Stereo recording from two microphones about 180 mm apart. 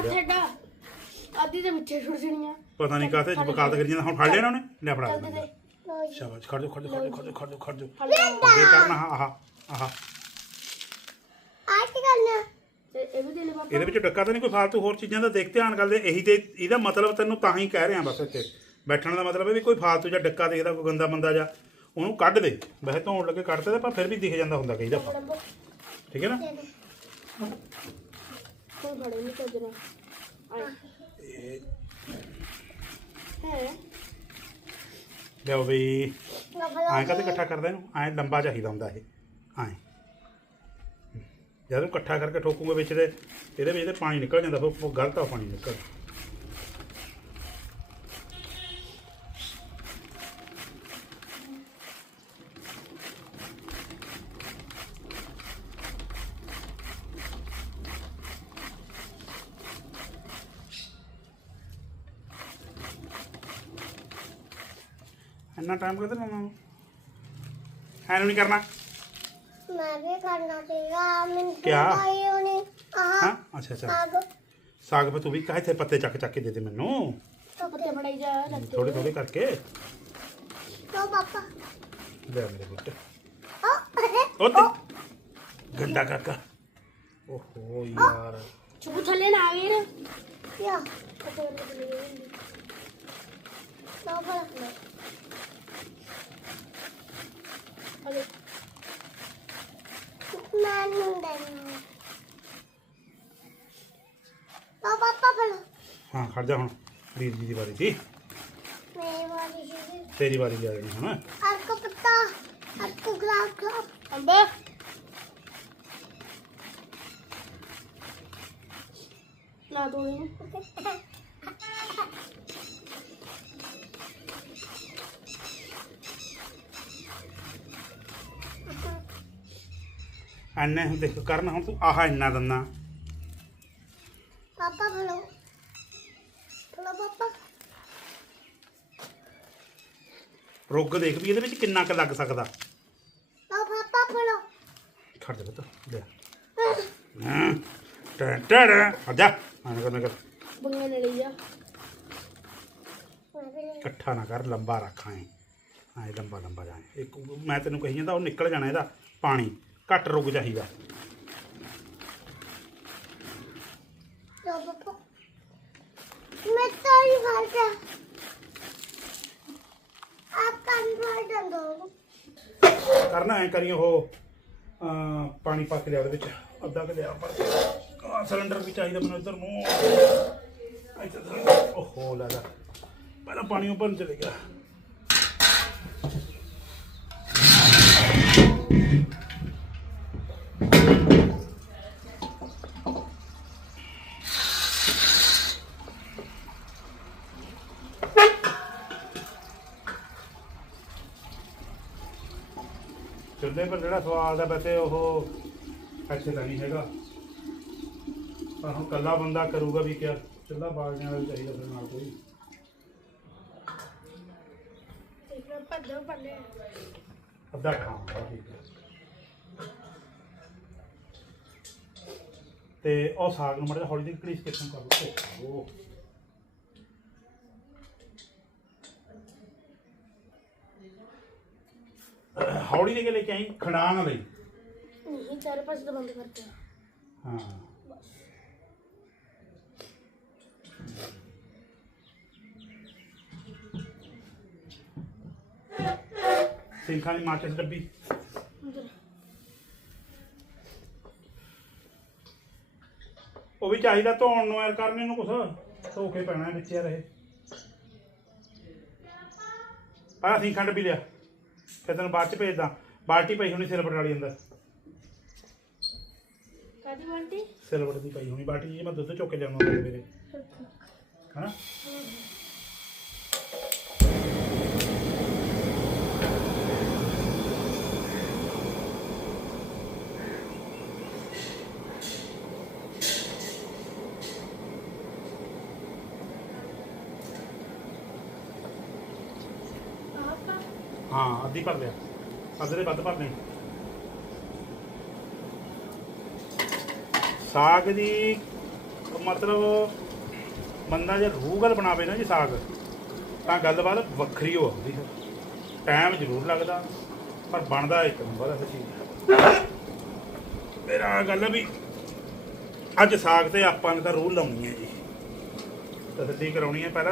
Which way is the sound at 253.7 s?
10° left (ahead or behind).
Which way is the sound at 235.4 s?
20° right (ahead or behind).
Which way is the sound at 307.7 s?
10° left (ahead or behind).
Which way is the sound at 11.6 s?
15° right (ahead or behind).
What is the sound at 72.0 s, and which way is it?
Child singing, 20° right (ahead or behind).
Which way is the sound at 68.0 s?
5° left (ahead or behind).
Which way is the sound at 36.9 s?
Centre (ahead or behind).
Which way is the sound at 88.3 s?
35° right (ahead or behind).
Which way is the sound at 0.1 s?
35° right (ahead or behind).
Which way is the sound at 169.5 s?
10° right (ahead or behind).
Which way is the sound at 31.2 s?
Centre (ahead or behind).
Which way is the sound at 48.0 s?
10° right (ahead or behind).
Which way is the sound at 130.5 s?
Centre (ahead or behind).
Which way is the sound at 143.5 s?
15° right (ahead or behind).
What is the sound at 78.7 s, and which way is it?
Speech, 5° right (ahead or behind).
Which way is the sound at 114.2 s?
35° right (ahead or behind).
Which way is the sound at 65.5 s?
5° right (ahead or behind).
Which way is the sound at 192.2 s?
25° left (ahead or behind).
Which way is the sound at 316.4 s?
5° left (ahead or behind).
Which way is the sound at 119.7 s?
30° right (ahead or behind).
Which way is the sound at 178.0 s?
Centre (ahead or behind).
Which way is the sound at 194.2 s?
5° right (ahead or behind).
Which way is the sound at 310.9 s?
5° left (ahead or behind).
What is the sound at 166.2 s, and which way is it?
Child singing, 10° right (ahead or behind).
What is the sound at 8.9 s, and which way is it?
Crumpling, centre (ahead or behind).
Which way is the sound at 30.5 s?
30° right (ahead or behind).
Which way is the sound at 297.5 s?
10° left (ahead or behind).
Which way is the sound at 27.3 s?
10° right (ahead or behind).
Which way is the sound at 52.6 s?
10° right (ahead or behind).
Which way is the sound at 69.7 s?
20° right (ahead or behind).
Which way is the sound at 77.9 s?
30° right (ahead or behind).